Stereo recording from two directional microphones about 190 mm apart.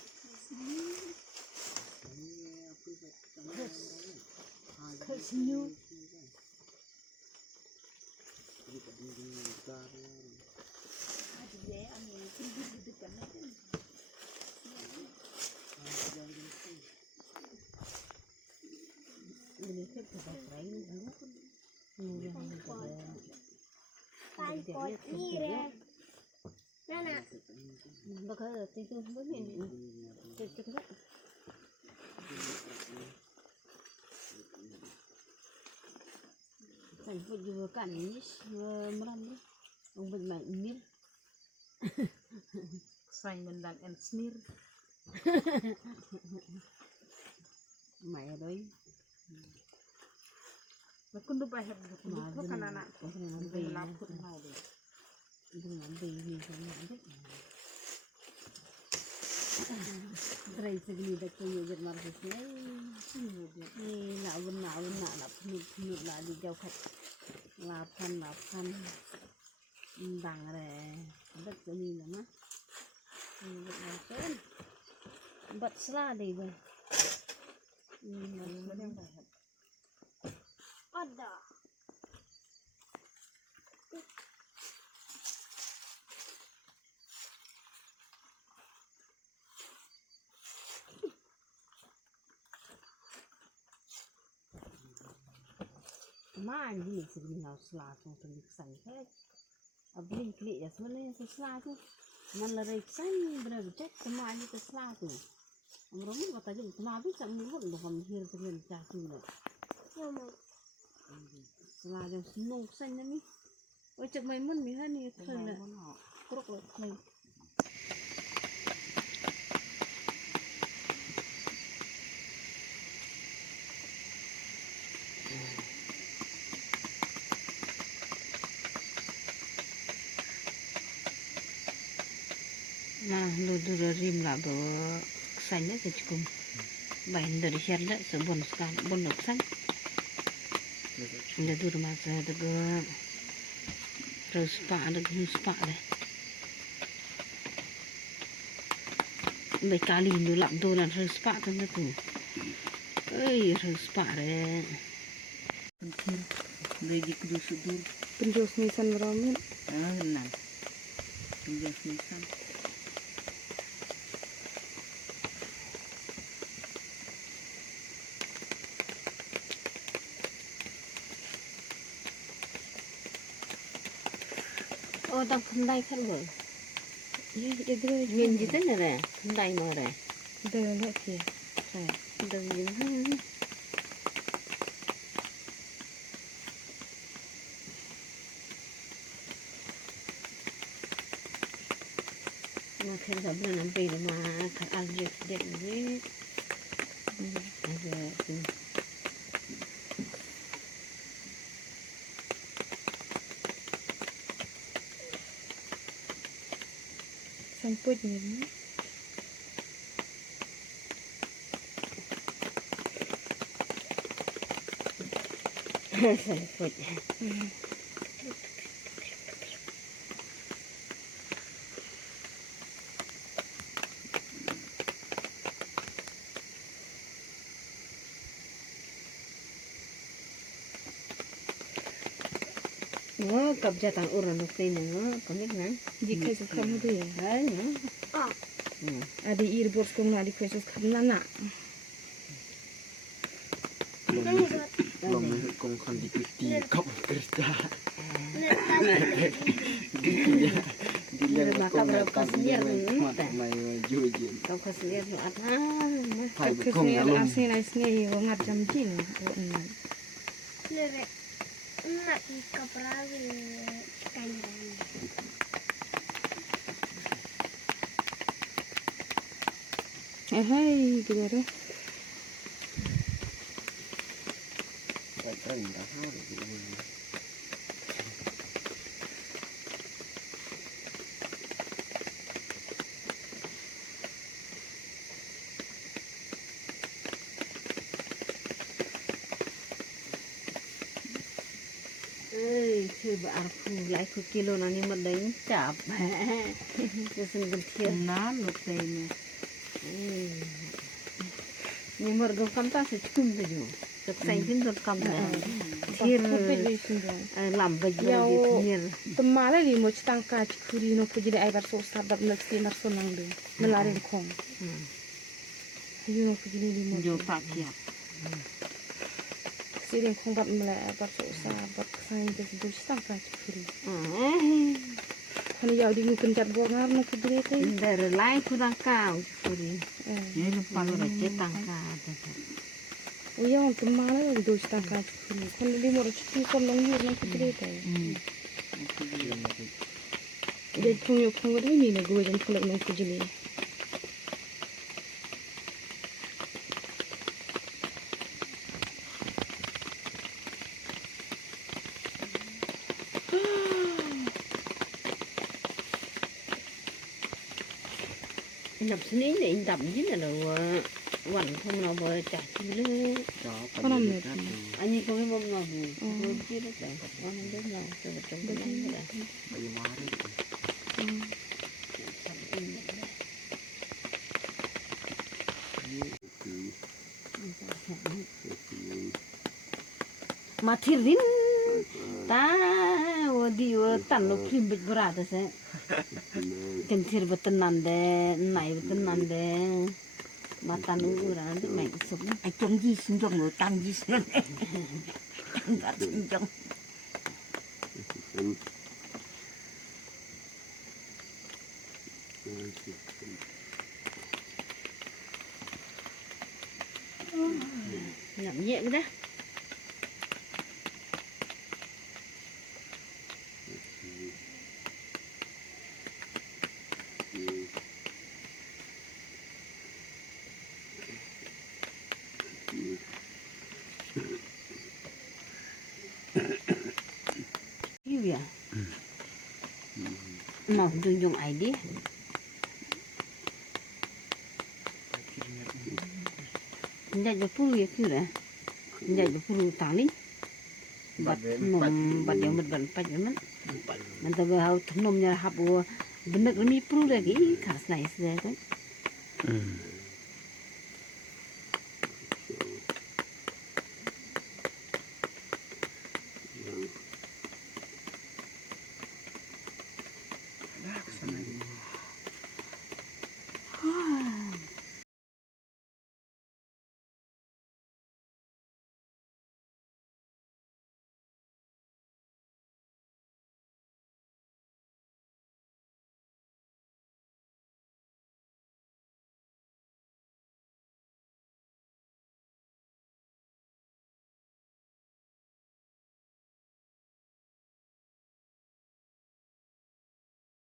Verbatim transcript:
Kasih. Ini kan tempat lain dulu. Ini yang ada. Tripod ni re. Nana. Bakal tinggal begini. Cek-cek. Tripod juga kan ini meram ni. Orang main mir. Simon dan and Smear. Mai rồi. Nó cũng đâu phải hợp được nó có khả năng về làm phun màu được đừng làm về gì không làm được đây sẽ đi đặt cho nhiều dân mà được đấy nào bên nào bên nào lập nhịp nhịp lại đi giao khách là phân là phân bằng này đất cho mình là má đất là tốt bật ra đi rồi mình đang phải hợp ada. Mana ni sini harus langsung teriksan kan? Abang klik ya sebenarnya sesuatu tu, mana teriksan benar benar semua ni sesuatu. Orang ni kata je, semua habis tak mungkin dalam hir dengan cakap ni. Sama. Là đều màu xanh đó mi, ôi chặt mày muốn mi hơn đi thôi là, cột lại mày. Nah, lu dulu rim lah bawa xanh itu cukup, baik dari sana sebon sekarang bon xanh. Ada dua masa ada ke terus pak ada ke pak deh. Baik kali dulu lap tu dan terus pak tu tu. Eh terus pak deh. Penting lagi kudus dulu. Penjus nisan beramin. Ah benar. Penjus nisan. Oh, tang kendai kan boleh. Ya, jadi win gitu ni re, kendai mana re? Dah nak sih, saya dah win. Makan sabun nampai rumah kat Aljet dek ni. Ada tu. Samput ni. Samput. Oh, kabja tang urang nukti nang, komik nang. Jika sekarang tu ya. Hai, nang. Ah. Ada earbuds kong nadi khusus karena nak. Lom kong kan di piti kau kerja. Dia makan berapa seliar ni? Mai jujur. Kau keseliar tu ada. Kau keseliar asing asing ni, orang jam jin. Lelek. இதுக்கப்புறம் gede. Coba aku like kilo nani medeng cap. Kesan gentian nan lutenya. Ni merdu kamta secum tuju. Seksain tu kamta. Thir lambat jadi thir. Temala li moch tangka curi no puji de aibar so sadap nak steamer so nang de. Nelarin kong. You no puji ni moch. Jo tak kiap. Sering kong bat melek bat so sadap sain de du tangka curi. Kalau jauh di kencat borngar no puji de. Dari lain kurang kau curi. Ini lupa lu rakyat tangka. Oh ya, untuk mana yang dos tangka curi? Kalau di mana cuci kolong yur nak curi tu. Jadi punya kongor ini nak gue jangan kolong nak curi. Nhập sini ni indam je lah, wan kau mana boleh cakap le. Kau nak ni? Ani kau ni boleh ngabu. Kau kira tak? Kau ni dah nak terus terus ni dah. Bagi mahal. Matirin, ta, wadi wad tanlo krim berat se. Kentir betenan deh, naik betenan deh, matan ukuran tu naik semua. Acung ji sinjong lo, tang ji sinjong, tangkat sinjong. Nak nhẹ ke dah? Ya, mau tunjuk I D. Tidak jepul ya kira, tidak jepul tali. Bat nom, bat yang berban pajaman. Nanti bahau nomnya hapu benar kami perlu lagi khas nice deh kan.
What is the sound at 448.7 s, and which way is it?
Insect, 45° right (ahead or behind).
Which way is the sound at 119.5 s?
30° left (ahead or behind).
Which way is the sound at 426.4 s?
10° left (ahead or behind).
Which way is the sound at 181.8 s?
40° left (ahead or behind).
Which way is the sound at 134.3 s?
40° left (ahead or behind).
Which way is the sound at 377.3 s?
10° left (ahead or behind).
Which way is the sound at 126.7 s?
25° left (ahead or behind).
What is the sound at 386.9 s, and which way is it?
Speech, 35° left (ahead or behind).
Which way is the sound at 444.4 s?
40° left (ahead or behind).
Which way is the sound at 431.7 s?
20° left (ahead or behind).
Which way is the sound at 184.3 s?
20° right (ahead or behind).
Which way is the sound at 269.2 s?
15° right (ahead or behind).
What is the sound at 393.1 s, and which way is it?
Speech, 45° right (ahead or behind).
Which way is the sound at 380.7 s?
30° left (ahead or behind).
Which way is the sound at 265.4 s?
5° right (ahead or behind).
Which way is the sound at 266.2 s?
15° right (ahead or behind).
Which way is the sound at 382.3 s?
35° left (ahead or behind).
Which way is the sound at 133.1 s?
60° left (ahead or behind).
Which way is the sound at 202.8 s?
25° right (ahead or behind).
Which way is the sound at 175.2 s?
30° left (ahead or behind).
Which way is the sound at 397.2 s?
15° left (ahead or behind).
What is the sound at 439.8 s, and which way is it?
Speech, 45° left (ahead or behind).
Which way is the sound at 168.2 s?
20° right (ahead or behind).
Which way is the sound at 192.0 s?
15° right (ahead or behind).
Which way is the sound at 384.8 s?
30° left (ahead or behind).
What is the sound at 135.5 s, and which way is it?
Speech, 60° left (ahead or behind).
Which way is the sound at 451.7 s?
10° left (ahead or behind).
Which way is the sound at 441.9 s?
40° left (ahead or behind).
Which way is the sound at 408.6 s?
65° left (ahead or behind).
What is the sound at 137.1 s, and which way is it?
Speech, 60° left (ahead or behind).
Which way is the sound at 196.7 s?
15° right (ahead or behind).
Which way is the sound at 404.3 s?
45° left (ahead or behind).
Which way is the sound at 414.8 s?
40° left (ahead or behind).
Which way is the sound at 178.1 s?
45° left (ahead or behind).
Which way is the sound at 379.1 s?
10° left (ahead or behind).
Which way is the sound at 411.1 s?
35° left (ahead or behind).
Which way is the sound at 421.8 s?
30° left (ahead or behind).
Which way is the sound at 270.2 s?
25° right (ahead or behind).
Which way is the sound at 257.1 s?
45° right (ahead or behind).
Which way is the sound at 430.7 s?
50° left (ahead or behind).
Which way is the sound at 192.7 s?
40° left (ahead or behind).